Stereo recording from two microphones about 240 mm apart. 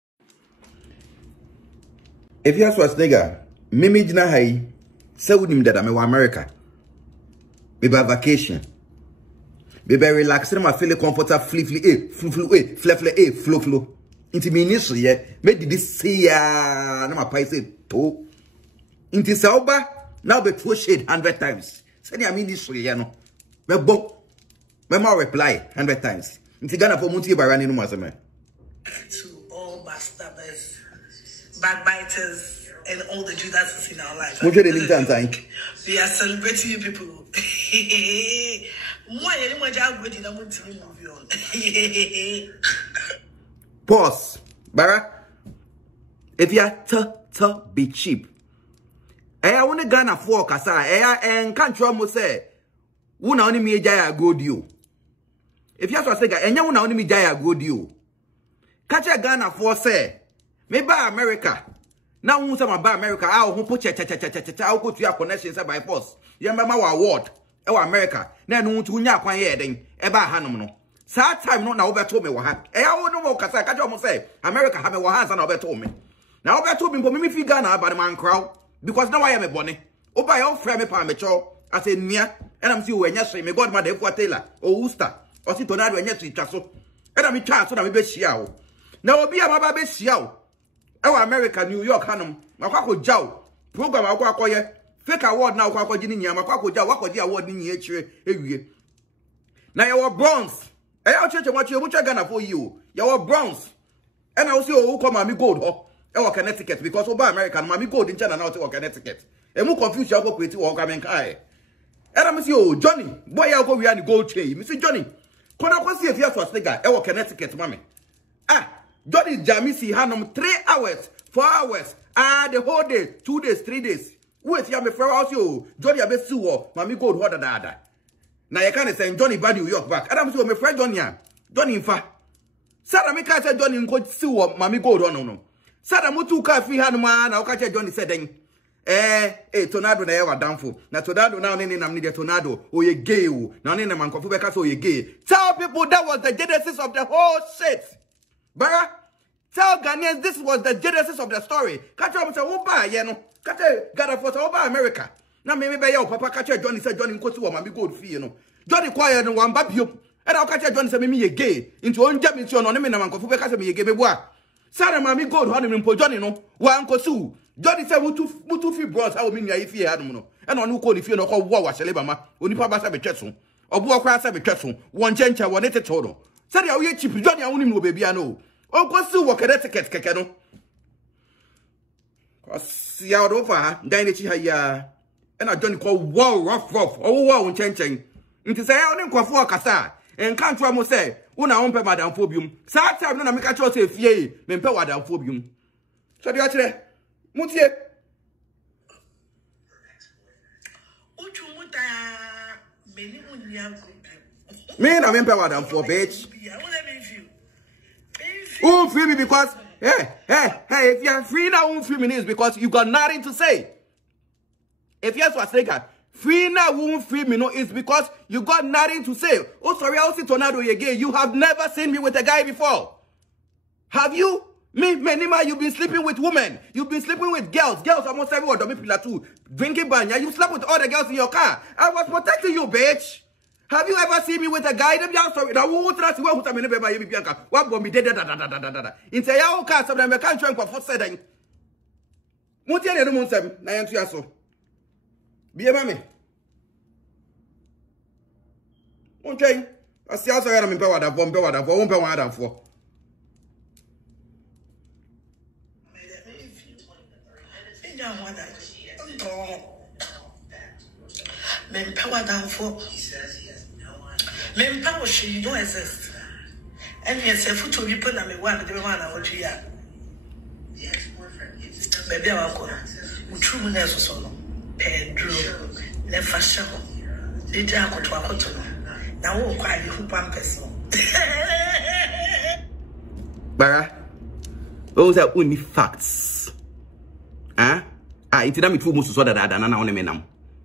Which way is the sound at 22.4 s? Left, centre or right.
Centre.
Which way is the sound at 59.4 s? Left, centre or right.
Centre.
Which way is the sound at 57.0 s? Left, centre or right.
Centre.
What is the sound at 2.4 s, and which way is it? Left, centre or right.
Speech, centre.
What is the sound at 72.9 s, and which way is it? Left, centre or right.
A man's voice, centre.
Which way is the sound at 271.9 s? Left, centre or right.
Centre.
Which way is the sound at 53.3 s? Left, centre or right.
Centre.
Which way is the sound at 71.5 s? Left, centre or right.
Left.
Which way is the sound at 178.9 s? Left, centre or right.
Centre.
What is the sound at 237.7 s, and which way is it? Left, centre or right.
Speech, centre.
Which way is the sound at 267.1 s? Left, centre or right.
Centre.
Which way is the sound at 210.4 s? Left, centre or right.
Centre.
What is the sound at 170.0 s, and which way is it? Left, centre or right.
A man's voice, centre.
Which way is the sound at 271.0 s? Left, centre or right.
Centre.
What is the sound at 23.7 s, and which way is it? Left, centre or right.
Speech, centre.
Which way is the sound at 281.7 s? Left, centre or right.
Centre.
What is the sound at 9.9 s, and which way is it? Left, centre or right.
Speech, centre.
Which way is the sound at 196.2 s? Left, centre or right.
Left.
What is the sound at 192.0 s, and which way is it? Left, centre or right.
A man's voice, centre.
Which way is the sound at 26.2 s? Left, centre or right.
Centre.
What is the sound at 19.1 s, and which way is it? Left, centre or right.
Speech, centre.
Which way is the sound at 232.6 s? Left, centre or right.
Centre.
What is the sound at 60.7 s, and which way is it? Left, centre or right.
A man's voice, centre.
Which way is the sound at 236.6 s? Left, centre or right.
Left.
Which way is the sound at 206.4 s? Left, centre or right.
Centre.